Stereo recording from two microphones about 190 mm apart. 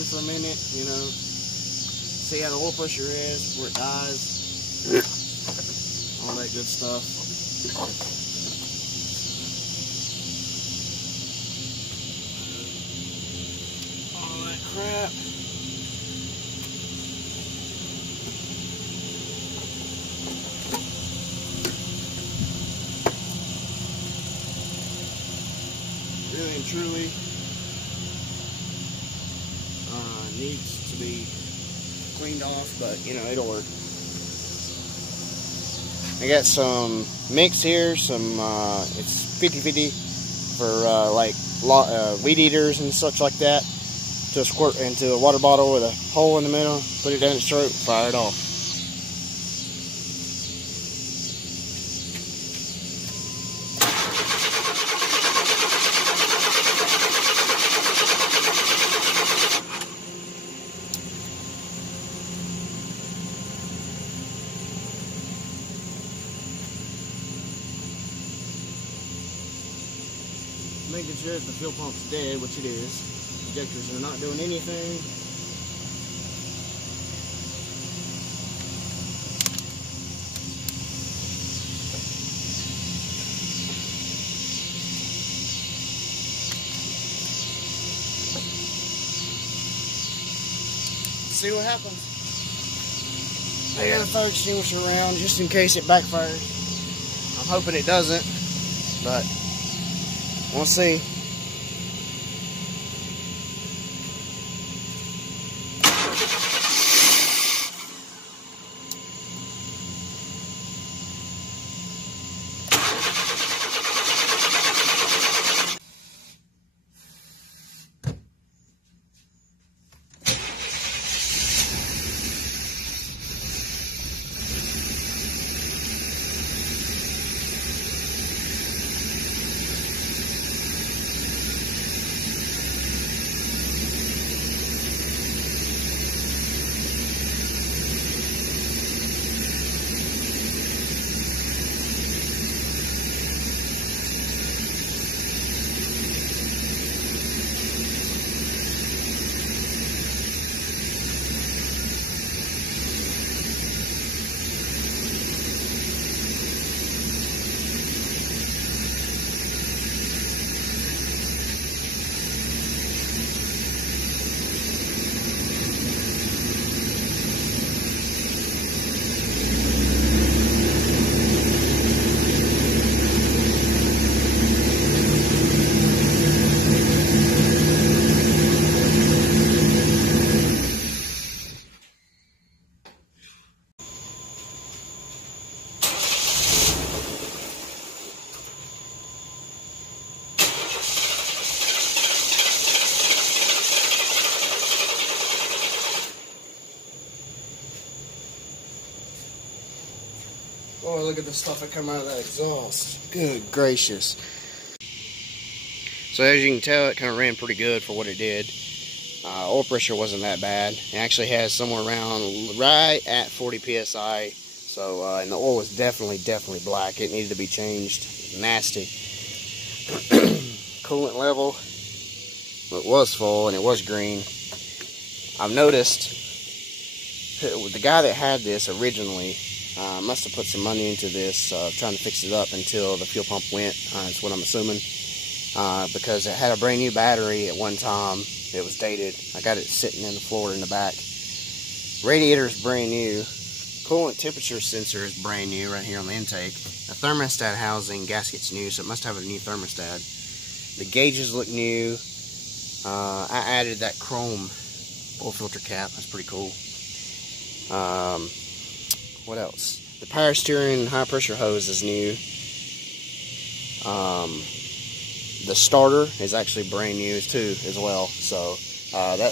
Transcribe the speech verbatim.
for a minute, you know, see how the oil pressure is, where it dies, all that good stuff. All that crap. Really and truly uh, needs to be cleaned off, but you know, it'll work. I got some mix here, some uh, it's fifty fifty for uh, like uh, weed eaters and such like that, to squirt into a water bottle with a hole in the middle, put it down its throat, fire it off. Making sure if the fuel pump's dead, which it is. Injectors are not doing anything. See what happens. I got a fire extinguisher around just in case it backfires. I'm hoping it doesn't, but we'll see. Oh, look at the stuff that come out of that exhaust. Good gracious. So as you can tell, it kind of ran pretty good for what it did. Uh, oil pressure wasn't that bad. It actually has somewhere around right at forty P S I. So, uh, and the oil was definitely, definitely black. It needed to be changed. Nasty. Coolant level, it was full and it was green. I've noticed the guy that had this originally Uh, must have put some money into this, uh, trying to fix it up until the fuel pump went, uh, that's what I'm assuming, uh, because it had a brand new battery at one time. It was dated. I got it sitting in the floor in the back. Radiator is brand new. Coolant temperature sensor is brand new right here on the intake. The thermostat housing gasket's new, so it must have a new thermostat. The gauges look new. uh, I added that chrome oil filter cap. That's pretty cool. um, What else? The power steering high pressure hose is new. Um, the starter is actually brand new too as well. So uh, that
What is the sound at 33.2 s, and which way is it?
Speech, 45° left (ahead or behind).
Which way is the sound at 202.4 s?
50° left (ahead or behind).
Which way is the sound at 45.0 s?
15° right (ahead or behind).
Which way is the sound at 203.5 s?
25° left (ahead or behind).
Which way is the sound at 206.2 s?
5° left (ahead or behind).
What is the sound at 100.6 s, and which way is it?
Speech, 15° right (ahead or behind).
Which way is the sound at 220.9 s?
10° left (ahead or behind).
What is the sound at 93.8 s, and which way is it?
Speech, 20° left (ahead or behind).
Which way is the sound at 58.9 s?
5° left (ahead or behind).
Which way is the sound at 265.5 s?
20° left (ahead or behind).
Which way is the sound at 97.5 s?
5° right (ahead or behind).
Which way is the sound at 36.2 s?
5° right (ahead or behind).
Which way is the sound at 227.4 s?
10° left (ahead or behind).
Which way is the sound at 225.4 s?
Centre (ahead or behind).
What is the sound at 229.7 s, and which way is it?
Speech, 20° left (ahead or behind).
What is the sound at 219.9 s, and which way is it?
Dog, 5° left (ahead or behind).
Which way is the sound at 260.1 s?
5° left (ahead or behind).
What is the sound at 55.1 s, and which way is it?
Vehicle, 5° left (ahead or behind).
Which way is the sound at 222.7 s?
Centre (ahead or behind).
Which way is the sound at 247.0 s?
Centre (ahead or behind).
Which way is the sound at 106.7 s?
5° left (ahead or behind).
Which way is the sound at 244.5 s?
5° right (ahead or behind).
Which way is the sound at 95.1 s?
50° left (ahead or behind).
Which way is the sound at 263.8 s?
10° left (ahead or behind).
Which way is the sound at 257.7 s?
10° left (ahead or behind).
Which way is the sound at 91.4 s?
60° left (ahead or behind).